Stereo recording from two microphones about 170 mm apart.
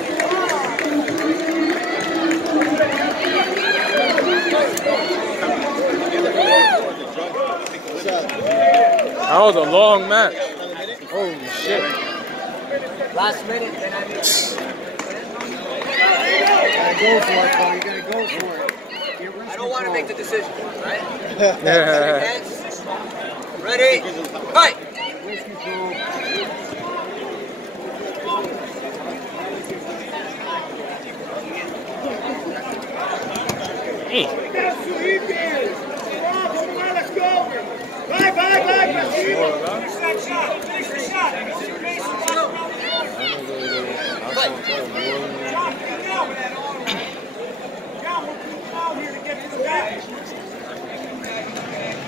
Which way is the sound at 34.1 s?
Centre (ahead or behind).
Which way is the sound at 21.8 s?
10° right (ahead or behind).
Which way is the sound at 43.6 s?
25° right (ahead or behind).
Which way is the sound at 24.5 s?
5° right (ahead or behind).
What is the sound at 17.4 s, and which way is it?
Run, 65° right (ahead or behind).